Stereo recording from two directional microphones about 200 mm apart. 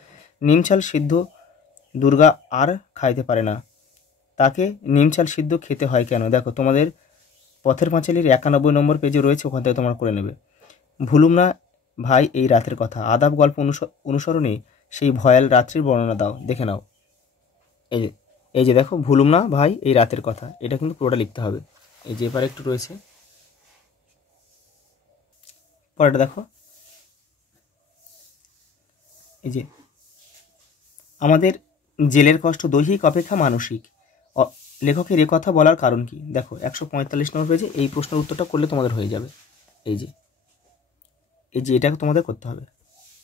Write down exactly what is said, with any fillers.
নিমছাল সিদ্ধ দুর্গা আর খাইতে পারে না, তাকে নিমছাল সিদ্ধ খেতে হয় কেন? দেখো তোমাদের পথের পাঁচালীর একানব্বই নম্বর পেজে রয়েছে, ওখান থেকে তোমরা করে নেবে। ভুলুম না ভাই এই রাতের কথা, আদাব গল্প অনুসরণে সেই ভয়াল রাত্রির বর্ণনা দাও। দেখে নাও, এই যে এই যে দেখো, ভুলুম না ভাই এই রাতের কথা, এটা কিন্তু পুরোটা লিখতে হবে। এই যে এবার একটু রয়েছে, পরেটা দেখো, এই যে আমাদের জেলের কষ্ট দৈহিক অপেক্ষা মানসিক, লেখকের এ কথা বলার কারণ কি? দেখো একশো পঁয়তাল্লিশ নম্বর পেজে এই প্রশ্নের উত্তরটা করলে তোমাদের হয়ে যাবে। এই যে এই যে এটাকে তোমাদের করতে হবে।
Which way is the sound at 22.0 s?
20° left (ahead or behind).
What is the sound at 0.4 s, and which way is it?
Speech, 40° left (ahead or behind).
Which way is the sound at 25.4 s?
35° left (ahead or behind).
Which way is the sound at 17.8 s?
25° left (ahead or behind).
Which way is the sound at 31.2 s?
40° left (ahead or behind).